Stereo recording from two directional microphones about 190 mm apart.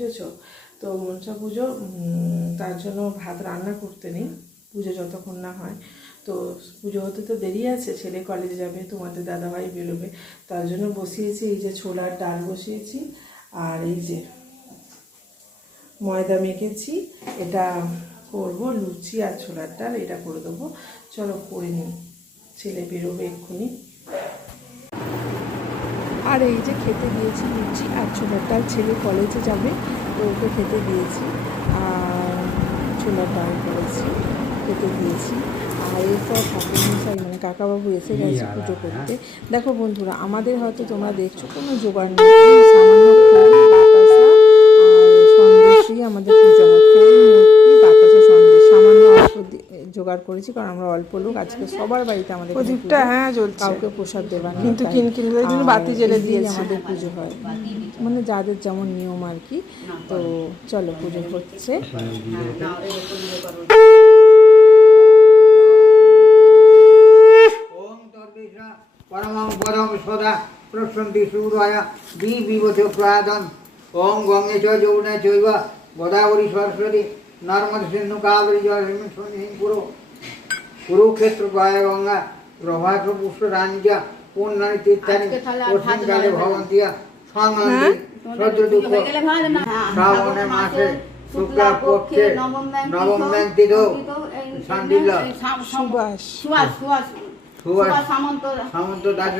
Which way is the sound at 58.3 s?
25° left (ahead or behind).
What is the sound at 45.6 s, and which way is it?
Speech, 10° left (ahead or behind).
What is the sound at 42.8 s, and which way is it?
Music, centre (ahead or behind).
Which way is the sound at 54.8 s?
20° right (ahead or behind).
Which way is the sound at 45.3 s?
Centre (ahead or behind).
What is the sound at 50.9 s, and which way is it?
Speech, 20° left (ahead or behind).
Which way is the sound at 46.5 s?
10° left (ahead or behind).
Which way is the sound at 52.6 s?
15° right (ahead or behind).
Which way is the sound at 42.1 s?
Centre (ahead or behind).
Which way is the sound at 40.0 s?
25° left (ahead or behind).